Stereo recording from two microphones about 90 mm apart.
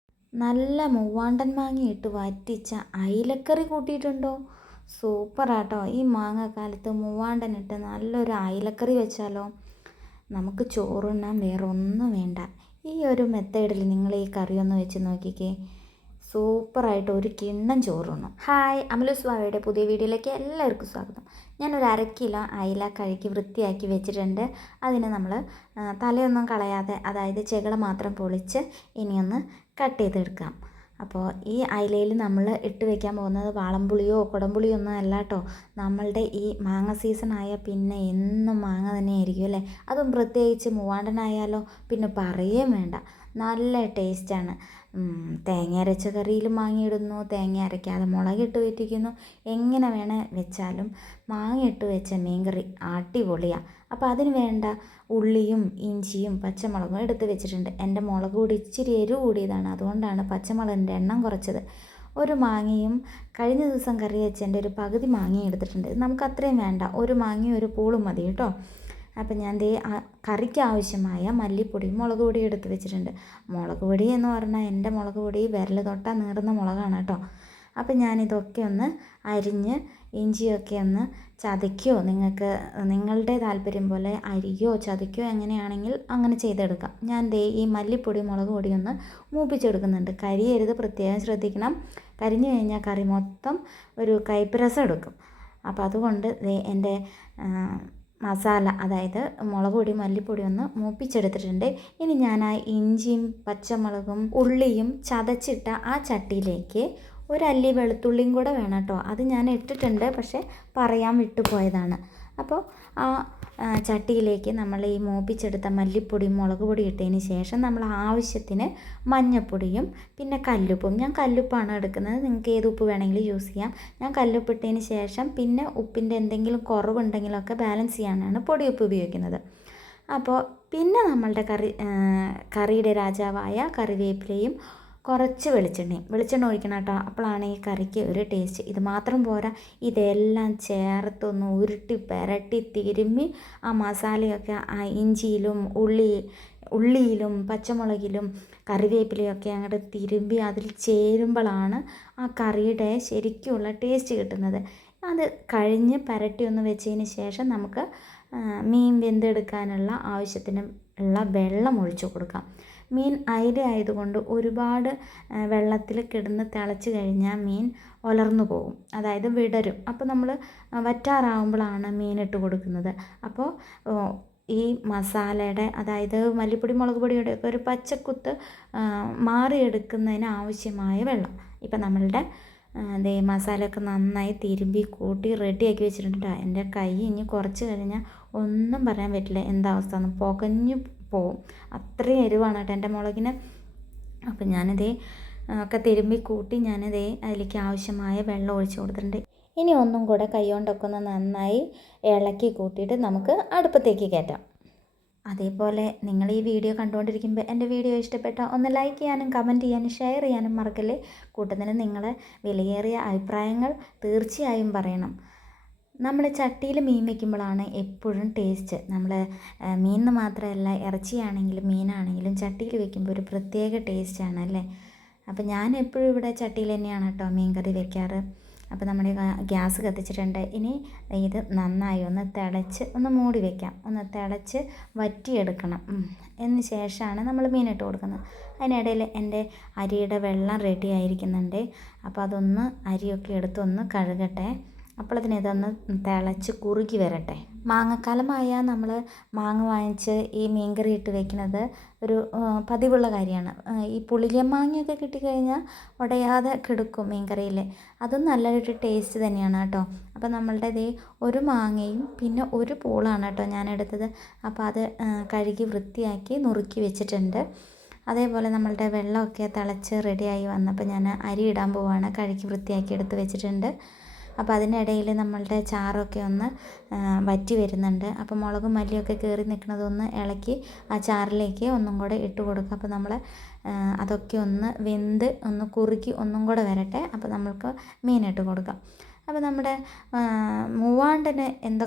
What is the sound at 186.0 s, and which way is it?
A woman's voice, 10° right (ahead or behind).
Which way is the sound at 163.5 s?
35° right (ahead or behind).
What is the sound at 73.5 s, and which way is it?
A woman's voice, 15° right (ahead or behind).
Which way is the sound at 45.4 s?
5° right (ahead or behind).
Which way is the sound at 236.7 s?
10° right (ahead or behind).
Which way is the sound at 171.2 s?
15° right (ahead or behind).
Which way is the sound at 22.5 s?
10° right (ahead or behind).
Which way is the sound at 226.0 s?
20° right (ahead or behind).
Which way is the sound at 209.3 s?
5° right (ahead or behind).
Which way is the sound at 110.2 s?
30° left (ahead or behind).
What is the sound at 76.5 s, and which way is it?
A woman's voice, 20° right (ahead or behind).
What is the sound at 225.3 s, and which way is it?
A woman's voice, centre (ahead or behind).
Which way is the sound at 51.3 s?
15° right (ahead or behind).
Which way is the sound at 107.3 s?
Centre (ahead or behind).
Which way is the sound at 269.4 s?
5° right (ahead or behind).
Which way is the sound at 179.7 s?
5° right (ahead or behind).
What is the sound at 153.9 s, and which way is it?
A woman's voice, 5° right (ahead or behind).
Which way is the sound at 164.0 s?
20° right (ahead or behind).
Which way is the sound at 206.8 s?
15° right (ahead or behind).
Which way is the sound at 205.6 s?
5° right (ahead or behind).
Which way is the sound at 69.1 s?
10° right (ahead or behind).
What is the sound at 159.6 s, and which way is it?
A woman's voice, 20° right (ahead or behind).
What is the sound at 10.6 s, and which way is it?
A woman's voice, 10° right (ahead or behind).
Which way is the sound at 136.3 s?
15° right (ahead or behind).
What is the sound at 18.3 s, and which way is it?
A woman's voice, centre (ahead or behind).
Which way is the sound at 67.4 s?
15° right (ahead or behind).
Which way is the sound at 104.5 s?
Centre (ahead or behind).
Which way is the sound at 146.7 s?
5° right (ahead or behind).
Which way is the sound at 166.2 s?
5° right (ahead or behind).